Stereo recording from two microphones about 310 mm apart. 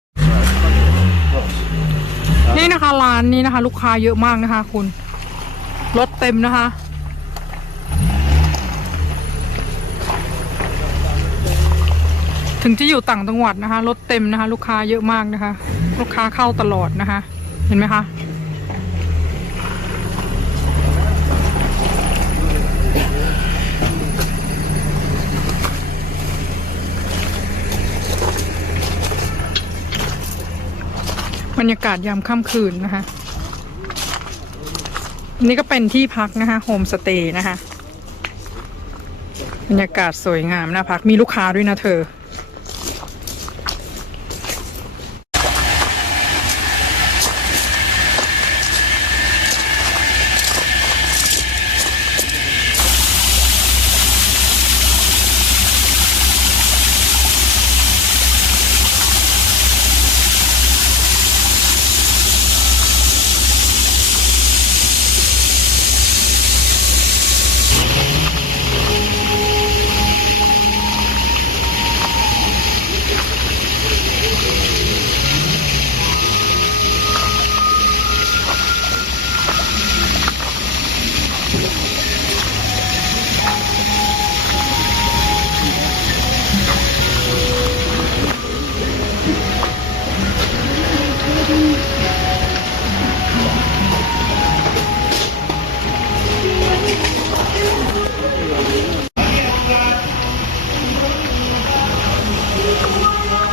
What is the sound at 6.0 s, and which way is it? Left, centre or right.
Speech, centre.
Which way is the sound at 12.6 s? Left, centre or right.
Centre.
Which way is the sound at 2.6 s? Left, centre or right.
Centre.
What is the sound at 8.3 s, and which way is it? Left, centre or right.
Vehicle, right.